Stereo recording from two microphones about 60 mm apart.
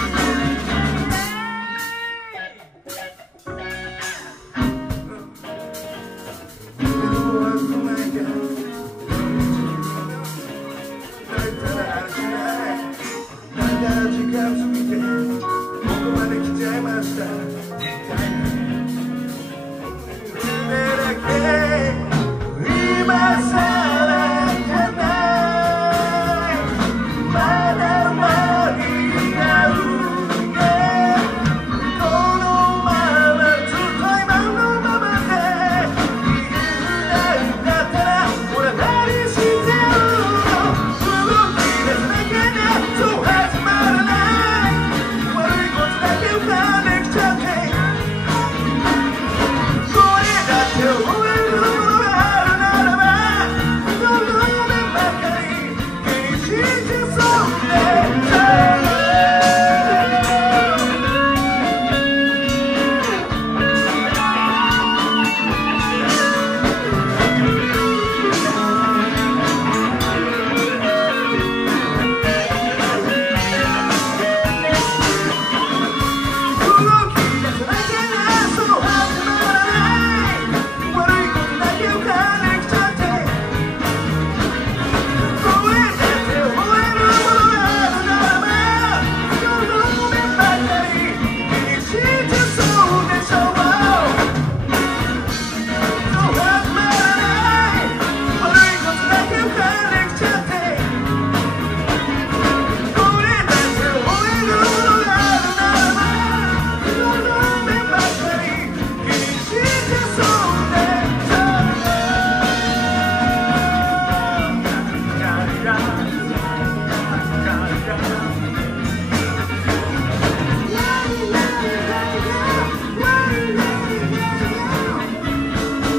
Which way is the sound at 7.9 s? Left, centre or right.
Centre.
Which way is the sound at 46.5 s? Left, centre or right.
Centre.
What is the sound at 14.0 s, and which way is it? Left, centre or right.
Music, left.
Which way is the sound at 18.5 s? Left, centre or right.
Centre.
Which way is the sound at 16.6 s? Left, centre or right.
Centre.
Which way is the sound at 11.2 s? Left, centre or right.
Centre.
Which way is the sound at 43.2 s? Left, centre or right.
Centre.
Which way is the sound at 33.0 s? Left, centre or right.
Centre.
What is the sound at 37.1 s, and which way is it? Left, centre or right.
Music, centre.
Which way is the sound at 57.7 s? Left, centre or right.
Centre.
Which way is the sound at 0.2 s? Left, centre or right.
Centre.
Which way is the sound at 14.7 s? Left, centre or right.
Centre.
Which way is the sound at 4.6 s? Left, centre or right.
Centre.